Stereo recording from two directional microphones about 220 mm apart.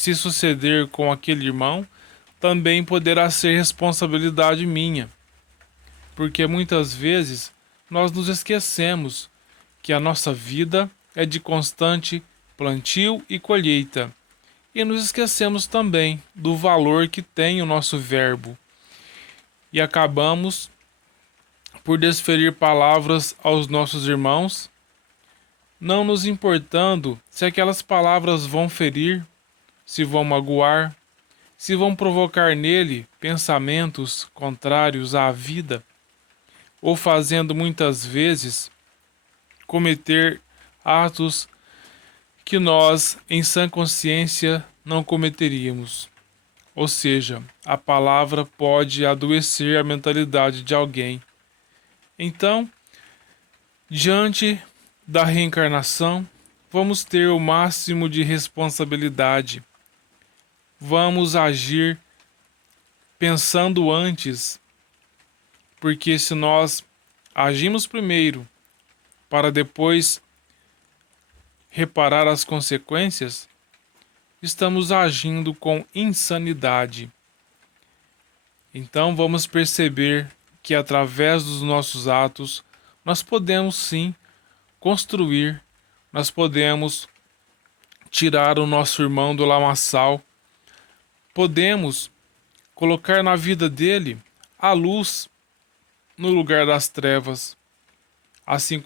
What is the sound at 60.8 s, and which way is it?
Speech, 30° left (ahead or behind).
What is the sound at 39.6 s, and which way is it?
Speech, 30° left (ahead or behind).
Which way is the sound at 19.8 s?
30° left (ahead or behind).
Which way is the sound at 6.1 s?
30° left (ahead or behind).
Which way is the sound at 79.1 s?
30° left (ahead or behind).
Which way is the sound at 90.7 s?
30° left (ahead or behind).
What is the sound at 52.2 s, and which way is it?
Speech, 30° left (ahead or behind).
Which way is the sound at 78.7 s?
30° left (ahead or behind).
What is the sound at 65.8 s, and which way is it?
Speech, 30° left (ahead or behind).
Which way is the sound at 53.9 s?
30° left (ahead or behind).